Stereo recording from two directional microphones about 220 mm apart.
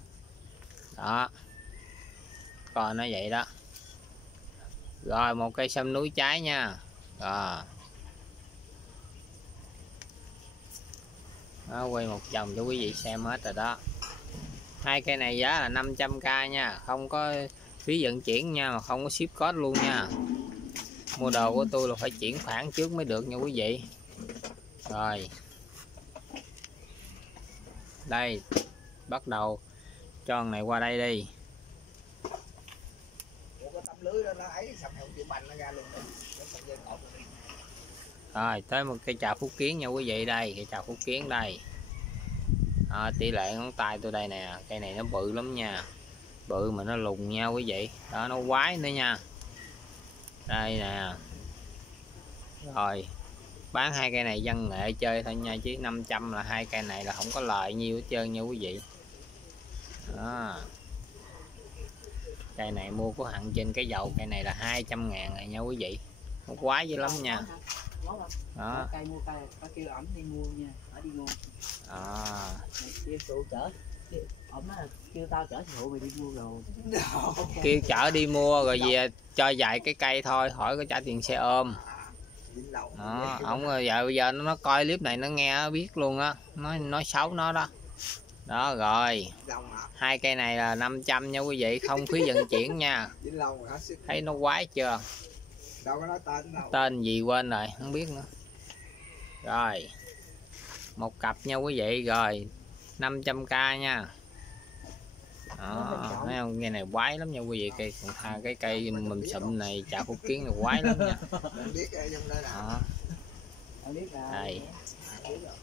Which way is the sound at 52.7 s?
Centre (ahead or behind).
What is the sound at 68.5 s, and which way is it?
Speech, 10° right (ahead or behind).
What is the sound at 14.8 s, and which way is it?
Speech, 5° left (ahead or behind).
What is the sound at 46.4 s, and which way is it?
Speech, centre (ahead or behind).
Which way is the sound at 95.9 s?
45° left (ahead or behind).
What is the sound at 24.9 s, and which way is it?
Speech, 5° left (ahead or behind).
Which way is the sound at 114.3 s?
Centre (ahead or behind).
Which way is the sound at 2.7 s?
Centre (ahead or behind).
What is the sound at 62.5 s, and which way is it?
Speech, 5° right (ahead or behind).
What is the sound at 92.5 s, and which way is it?
Speech, centre (ahead or behind).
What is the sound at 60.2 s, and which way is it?
Speech, 5° right (ahead or behind).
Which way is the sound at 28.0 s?
Centre (ahead or behind).